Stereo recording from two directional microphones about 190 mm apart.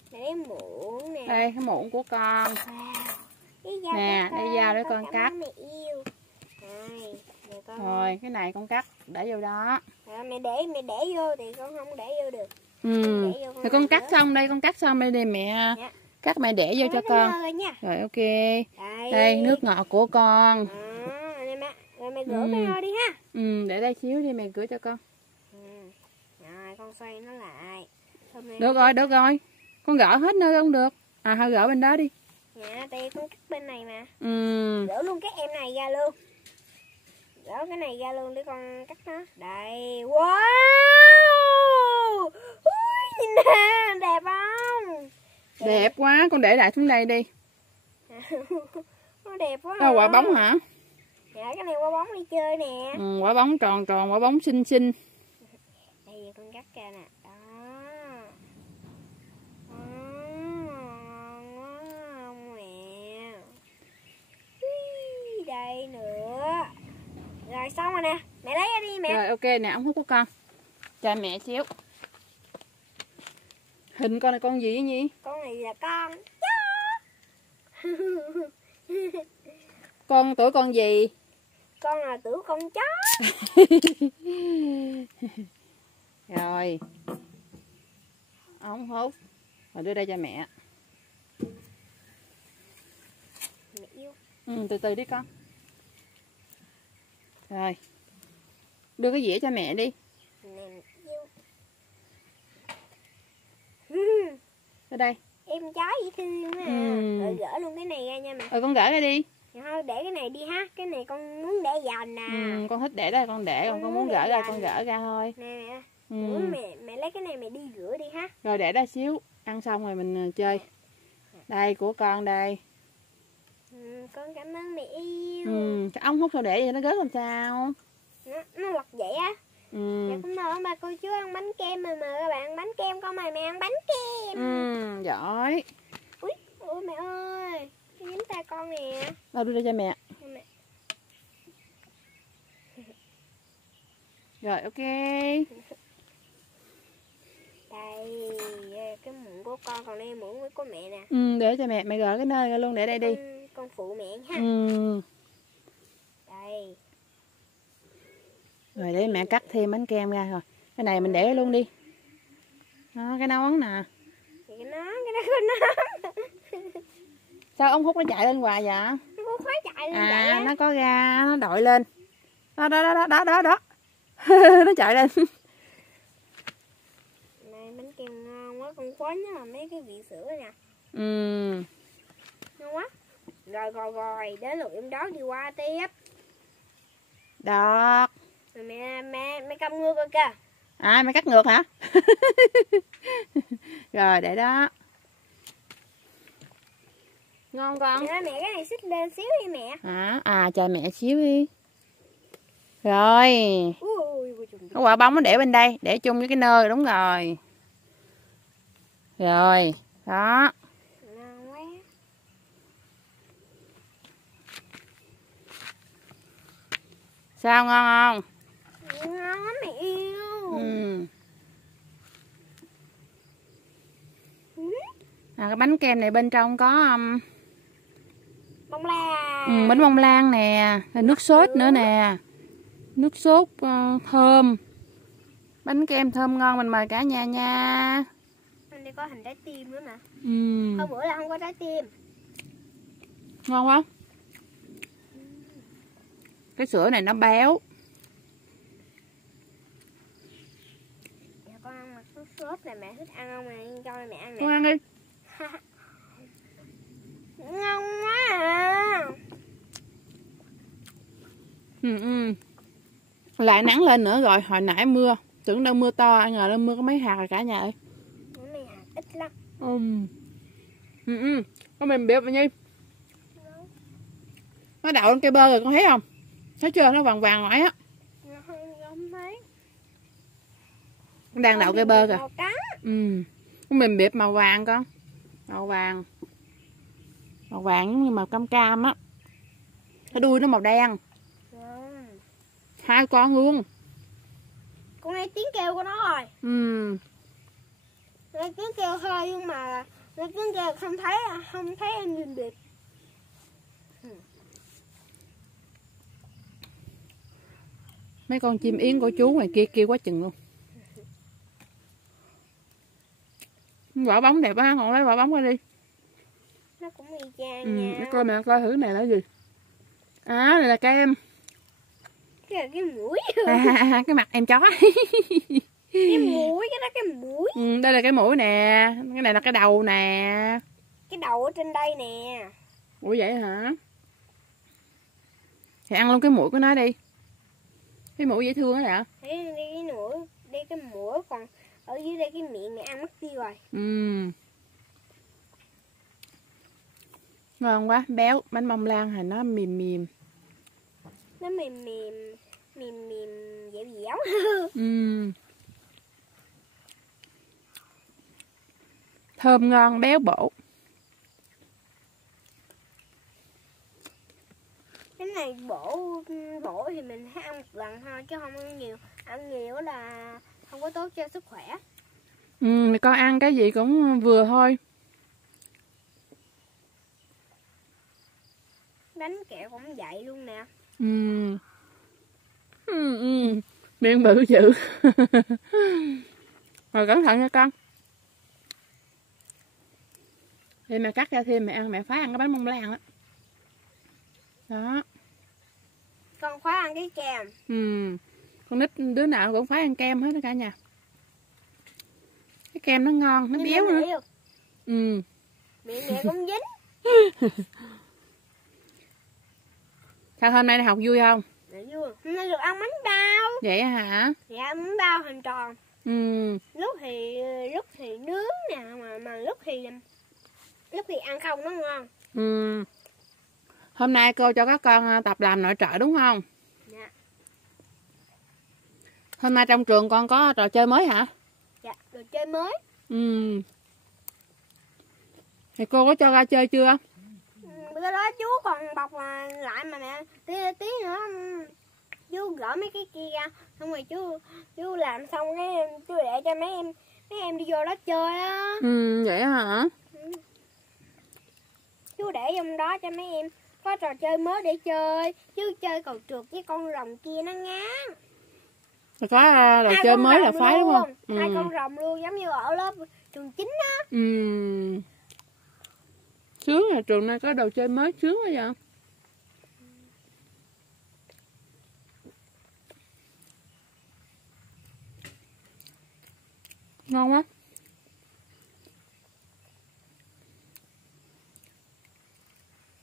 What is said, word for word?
Đây muỗng nè. Đây cái muỗng của con. Wow. Nè, đây dao để con cắt. Rồi, cái này con cắt để vô đó. À, mẹ để mẹ để vô thì con không để vô được. Ừ. Vô con, thì con cắt xong đây, con cắt xong đây đi mẹ. Dạ. Cắt mẹ để vô cho con. Rồi, nha. Rồi ok. Đây. Đây nước ngọt của con. À, đây mẹ. Rồi mẹ rửa ừ. cái rau đi ha. Ừ, để đây xíu đi mẹ rửa cho con. Ừ. Rồi con xoay nó lại. Được rồi, được rồi. Con gỡ hết nơi không được. À thôi gỡ bên đó đi. Dạ, tại con cắt bên này mà. Ừ. Gỡ luôn cái em này ra luôn. Gỡ cái này ra luôn để con cắt nó. Đây. Wow. Ui, nhìn nè, đẹp không? Đẹp. Đẹp quá, con để lại xuống đây đi. Nó đẹp quá. Đó, quả bóng hả? Dạ, cái này quả bóng đi chơi nè. Ừ, quả bóng tròn tròn, quả bóng xinh xinh. Đây con cắt ra nè. Đó. Đây nữa. Rồi xong rồi nè. Mẹ lấy ra đi mẹ. Rồi ok nè, ống hút của con. Cho mẹ xíu. Hình con này con gì vậy? Con này là con chó. Con tuổi con gì? Con là tuổi con chó. Rồi. Ống hút. Rồi đưa đây cho mẹ. Mẹ yêu. Ừ, từ từ đi con. Rồi. Đưa cái dĩa cho mẹ đi. Ở đây. Em chó dễ thương á. Ừ. Rồi gỡ luôn cái này ra nha mẹ. Rồi con gỡ ra đi. Thôi để cái này đi ha. Cái này con muốn để dành nè. Ừ, con thích để đây con để. Con, con muốn gỡ ra con gỡ ra thôi. Nè mẹ. Ừ. Mẹ, mẹ lấy cái này mẹ đi rửa đi ha. Rồi để đó xíu. Ăn xong rồi mình chơi. Đây của con đây. Ừ, con cảm ơn mẹ yêu. Ừ, cái ống hút sao để vậy nó rớt làm sao? Nó, nó lật vậy á. Ừ. Dạ cũng mời bà cô chú ăn bánh kem mà mời các bạn ăn bánh kem con mời mẹ ăn bánh kem. Ừ, giỏi. Ui, ôi mẹ ơi, cái dính tay con nè. Đâu đưa đây cho mẹ. mẹ. Rồi ok. Đây, cái muỗng của con còn đây muỗng của mẹ nè. Ừ, để cho mẹ, mẹ gỡ cái nơi ra luôn để đây đi. Con, con phụ mẹ ha. Ừ. Đây. Rồi để mẹ cắt thêm bánh kem ra rồi. Cái này mình để luôn đi. Đó, cái nón nè. Cái nón, cái đó cái nón. Sao ống hút nó chạy lên hoài vậy? Nó hút khói chạy lên. À, vậy nó có ga, nó đội lên. Đó, đó, đó, đó, đó, đó. Nó chạy lên. Này bánh kem ngon quá, con khoái nhất là mấy cái vị sữa nè. Ừ. Ngon quá. Rồi, rồi, rồi, đến lượt em đó đi qua tiếp. Được. Mẹ mẹ mẹ cầm ngược rồi kìa. À mẹ cắt ngược hả? Rồi để đó. Ngon con. Mẹ, mẹ cái này xích lên xíu đi mẹ. Hả? À chờ mẹ xíu đi. Rồi. Cái quả bóng nó để bên đây, để chung với cái nơ đúng rồi. Rồi, đó. Ngon quá. Sao ngon không? Ngon lắm mẹ yêu. Ừ. À, cái bánh kem này bên trong có um... bông lan. Ừ, bánh bông lan nè, nước sốt nữa nè, nước sốt uh, thơm, bánh kem thơm ngon, mình mời cả nhà nha. Bên đây có hình trái tim nữa nè. Ừ. Hôm bữa là không có trái tim. Ngon quá. Cái sữa này nó béo. Dạ con ăn mặt sốt sốt này, mẹ thích ăn không? Mẹ cho mẹ ăn nè. Con ăn đi. Ngon quá à. Ừ, ừ. Lại nắng lên nữa rồi, hồi nãy mưa, tưởng đâu mưa to, ai ngờ đâu mưa có mấy hạt rồi cả nhà ơi. Mấy hạt ít lắm. Ừ. Ừ, ừ. Con mềm bẹp vậy Nhi. Nó đậu lên cây bơ rồi con thấy không? Thấy chưa? Nó vàng vàng ngoài á. Không thấy. Đang đậu cây bơ kìa. Ừ. Con mềm bẹp màu vàng con. Màu vàng. Màu vàng giống như màu cam cam á. Cái đuôi nó màu đen. Hai con luôn. Con nghe tiếng kêu của nó rồi. Ừ. Nghe tiếng kêu thôi nhưng mà nghe tiếng kêu không thấy không thấy em nhìn được. Ừ. Mấy con chim yến của chú này kia kêu quá chừng luôn. Vỏ bóng đẹp á, con lấy vỏ bóng ra đi. Nó cũng y chang ừ, nha. Coi mẹ coi thử này là gì. À, này là kem. Cái là cái mũi. À, cái mặt em chó. Cái mũi, cái đó cái mũi. Ừ, đây là cái mũi nè, cái này là cái đầu nè. Cái đầu ở trên đây nè. Ủa vậy hả? Thì ăn luôn cái mũi của nó đi. Cái mũi dễ thương đó nè. Đi, đi cái mũi, đi cái mũi, còn ở dưới đây cái miệng này ăn mất tiêu rồi. Ừ. Ngon quá, béo, bánh bông lan thì nó mềm mềm. Nó mềm mềm, mềm mềm, dẻo dẻo. Ừ. Thơm ngon, béo bổ. Cái này bổ bổ thì mình phải ăn một lần thôi chứ không ăn nhiều. Ăn nhiều là không có tốt cho sức khỏe. Ừ, con ăn cái gì cũng vừa thôi. Bánh kẹo cũng vậy luôn nè. Ừ. Ừ, ừ. Miệng bự dữ. Rồi cẩn thận nha con. Thì mẹ cắt ra thêm mẹ ăn, mẹ phá ăn cái bánh bông lan á. Đó. Con phá ăn cái kem. Ừ. Con nít đứa nào cũng phá ăn kem hết đó cả nhà. Cái kem nó ngon, nó nhưng béo nữa. Yêu. Ừ. Miệng mẹ cũng dính. Sao hôm nay học vui không? Dạ vui. Hôm nay được ăn bánh bao. Vậy hả? Dạ bánh bao hình tròn. Ừ. Lúc thì lúc thì nướng nè, mà mà lúc thì lúc thì ăn không nó ngon. Ừ. Hôm nay cô cho các con tập làm nội trợ đúng không? Dạ. Hôm nay trong trường con có trò chơi mới hả? Dạ, trò chơi mới. Ừ. Thì cô có cho ra chơi chưa? Cái đó chú còn bọc lại mà mẹ. Tí, tí nữa chú gỡ mấy cái kia ra. Xong rồi chú chú làm xong cái chú để cho mấy em mấy em đi vô đó chơi á. Ừ, vậy hả? Ừ. Chú để trong đó cho mấy em có trò chơi mới để chơi. Chú chơi cầu trượt với con rồng kia nó ngán. Có trò chơi mới là phái đúng không? Ừ. Hai con rồng luôn giống như ở lớp trường chín á. Ừ. Sướng à, trường này có đồ chơi mới sướng quá vậy. Ngon quá.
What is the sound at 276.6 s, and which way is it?
A woman's voice, 45° right (ahead or behind).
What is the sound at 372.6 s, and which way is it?
Speech, 60° right (ahead or behind).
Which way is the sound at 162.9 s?
35° left (ahead or behind).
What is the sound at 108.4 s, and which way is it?
Speech, 35° left (ahead or behind).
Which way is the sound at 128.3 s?
5° right (ahead or behind).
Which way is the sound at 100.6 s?
15° right (ahead or behind).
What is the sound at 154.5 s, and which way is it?
Speech, 25° left (ahead or behind).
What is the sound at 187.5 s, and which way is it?
Speech, 35° left (ahead or behind).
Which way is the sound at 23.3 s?
60° right (ahead or behind).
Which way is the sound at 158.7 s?
35° left (ahead or behind).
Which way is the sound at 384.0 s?
65° right (ahead or behind).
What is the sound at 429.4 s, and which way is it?
Speech, 45° right (ahead or behind).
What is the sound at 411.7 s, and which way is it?
Speech, 10° right (ahead or behind).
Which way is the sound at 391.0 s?
65° right (ahead or behind).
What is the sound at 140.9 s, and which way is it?
Tick, 40° left (ahead or behind).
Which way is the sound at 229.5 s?
55° right (ahead or behind).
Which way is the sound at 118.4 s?
35° left (ahead or behind).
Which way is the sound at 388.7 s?
20° right (ahead or behind).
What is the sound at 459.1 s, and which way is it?
Speech, 45° right (ahead or behind).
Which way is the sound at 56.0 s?
5° right (ahead or behind).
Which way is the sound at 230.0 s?
55° right (ahead or behind).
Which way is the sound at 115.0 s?
35° left (ahead or behind).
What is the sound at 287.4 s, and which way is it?
Speech, 30° right (ahead or behind).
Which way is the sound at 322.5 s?
Centre (ahead or behind).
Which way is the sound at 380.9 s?
50° right (ahead or behind).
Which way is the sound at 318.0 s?
65° right (ahead or behind).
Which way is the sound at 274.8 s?
45° right (ahead or behind).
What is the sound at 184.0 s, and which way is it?
Speech, 5° right (ahead or behind).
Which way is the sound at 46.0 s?
50° right (ahead or behind).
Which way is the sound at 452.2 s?
5° right (ahead or behind).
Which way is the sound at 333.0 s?
55° right (ahead or behind).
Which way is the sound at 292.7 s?
45° right (ahead or behind).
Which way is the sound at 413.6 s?
50° right (ahead or behind).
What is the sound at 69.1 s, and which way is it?
Speech, 55° right (ahead or behind).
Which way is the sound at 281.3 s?
50° right (ahead or behind).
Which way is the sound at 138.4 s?
5° right (ahead or behind).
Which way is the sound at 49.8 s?
35° right (ahead or behind).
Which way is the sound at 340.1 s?
5° right (ahead or behind).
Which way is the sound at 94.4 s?
30° left (ahead or behind).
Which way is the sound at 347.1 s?
60° right (ahead or behind).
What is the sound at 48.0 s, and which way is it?
Speech, 10° right (ahead or behind).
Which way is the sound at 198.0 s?
10° right (ahead or behind).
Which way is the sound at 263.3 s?
35° right (ahead or behind).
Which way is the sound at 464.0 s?
50° right (ahead or behind).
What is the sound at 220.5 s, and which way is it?
Speech, 65° right (ahead or behind).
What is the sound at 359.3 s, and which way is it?
Speech, 60° right (ahead or behind).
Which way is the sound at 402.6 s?
50° right (ahead or behind).